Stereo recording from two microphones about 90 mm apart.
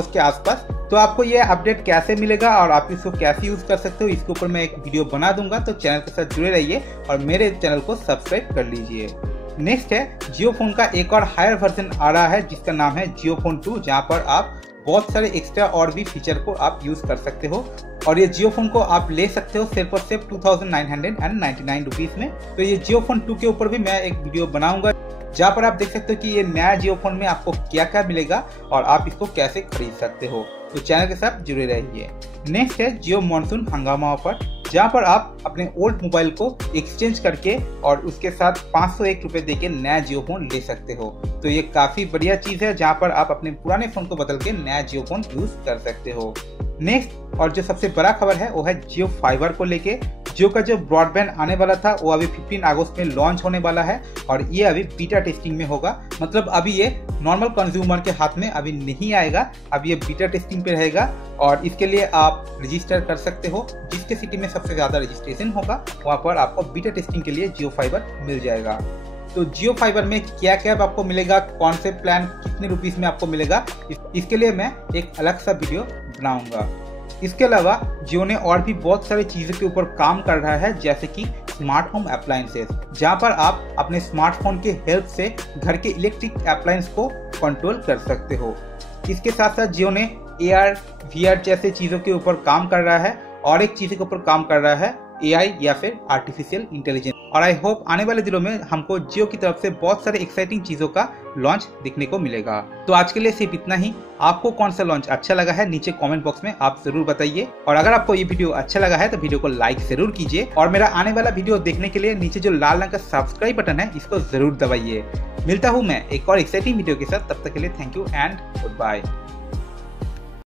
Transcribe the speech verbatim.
के आसपास। तो आपको ये अपडेट कैसे मिलेगा और आप इसको कैसे यूज कर सकते हो, इसके ऊपर मैं एक वीडियो बना दूंगा। तो चैनल के साथ जुड़े रहिए और मेरे चैनल को सब्सक्राइब कर लीजिए। नेक्स्ट है जियो फोन का एक और हायर वर्जन आ रहा है जिसका नाम है जियो फोन टू, जहाँ पर आप बहुत सारे एक्स्ट्रा और भी फीचर को आप यूज कर सकते हो। और ये जियो फोन को आप ले सकते हो सिर्फ और सिर्फ two thousand nine hundred ninety nine rupees में। तो ये जियो फोन टू के ऊपर भी मैं एक वीडियो बनाऊंगा जहाँ पर आप देख सकते हो कि ये नया जियो फोन में आपको क्या क्या मिलेगा और आप इसको कैसे खरीद सकते हो। तो चैनल के साथ जुड़े रहिए। नेक्स्ट है जियो मॉनसून हंगामा ऑफर, जहाँ पर आप अपने ओल्ड मोबाइल को एक्सचेंज करके और उसके साथ पाँच सौ एक रुपये देके नया जियो फोन ले सकते हो। तो ये काफी बढ़िया चीज है जहाँ पर आप अपने पुराने फोन को बदल के नया जियो फोन यूज कर सकते हो। नेक्स्ट और जो सबसे बड़ा खबर है वो है जियो फाइबर को लेके। जियो का जो ब्रॉडबैंड आने वाला था वो अभी पंद्रह अगस्त में लॉन्च होने वाला है और ये अभी बीटा टेस्टिंग में होगा। मतलब अभी ये नॉर्मल कंज्यूमर के हाथ में अभी नहीं आएगा, अभी ये बीटा टेस्टिंग पे रहेगा और इसके लिए आप रजिस्टर कर सकते हो। जिसके सिटी में सबसे ज्यादा रजिस्ट्रेशन होगा वहाँ पर आपको बीटा टेस्टिंग के लिए जियो फाइबर मिल जाएगा। तो जियो फाइबर में क्या क्या आपको मिलेगा, कौन से प्लान कितने रुपीस में आपको मिलेगा, इसके लिए मैं एक अलग सा वीडियो बनाऊंगा। इसके अलावा जियो ने और भी बहुत सारी चीज़ों के ऊपर काम कर रहा है, जैसे कि स्मार्ट होम अप्लायंसेस, जहां पर आप अपने स्मार्टफोन के हेल्प से घर के इलेक्ट्रिक अप्लायंस को कंट्रोल कर सकते हो। इसके साथ साथ जियो ने ए आर वी आर जैसे चीज़ों के ऊपर काम कर रहा है और एक चीज़ के ऊपर काम कर रहा है ए आई या फिर आर्टिफिशियल इंटेलिजेंस। और आई होप आने वाले दिनों में हमको जियो की तरफ से बहुत सारे एक्साइटिंग चीजों का लॉन्च देखने को मिलेगा। तो आज के लिए सिर्फ इतना ही। आपको कौन सा लॉन्च अच्छा लगा है नीचे कमेंट बॉक्स में आप जरूर बताइए। और अगर आपको ये वीडियो अच्छा लगा है तो वीडियो को लाइक जरूर कीजिए और मेरा आने वाला वीडियो देखने के लिए नीचे जो लाल रंग का सब्सक्राइब बटन है इसको जरूर दबाइए। मिलता हूँ मैं एक और एक्साइटिंग वीडियो के साथ, तब तक के लिए thank you and good bye.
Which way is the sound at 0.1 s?
30° left (ahead or behind).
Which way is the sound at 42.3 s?
15° left (ahead or behind).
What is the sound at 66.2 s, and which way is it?
Speech, 15° left (ahead or behind).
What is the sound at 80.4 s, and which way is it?
Speech, 15° left (ahead or behind).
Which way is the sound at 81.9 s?
35° left (ahead or behind).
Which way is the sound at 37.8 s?
10° left (ahead or behind).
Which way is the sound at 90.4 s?
5° left (ahead or behind).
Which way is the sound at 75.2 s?
25° left (ahead or behind).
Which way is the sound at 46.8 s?
15° left (ahead or behind).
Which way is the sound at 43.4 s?
30° left (ahead or behind).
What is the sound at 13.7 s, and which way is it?
Speech, 25° left (ahead or behind).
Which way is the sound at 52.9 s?
Centre (ahead or behind).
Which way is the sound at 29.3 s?
30° left (ahead or behind).